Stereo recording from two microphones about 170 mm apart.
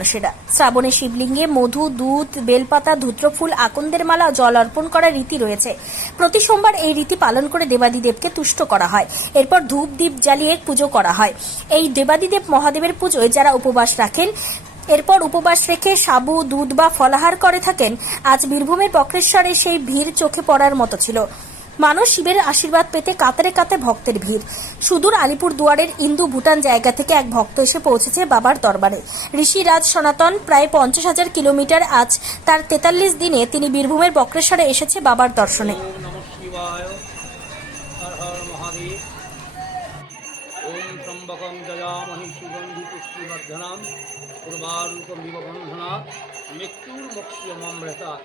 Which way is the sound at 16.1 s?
15° right (ahead or behind).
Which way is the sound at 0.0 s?
10° right (ahead or behind).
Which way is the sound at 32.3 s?
15° right (ahead or behind).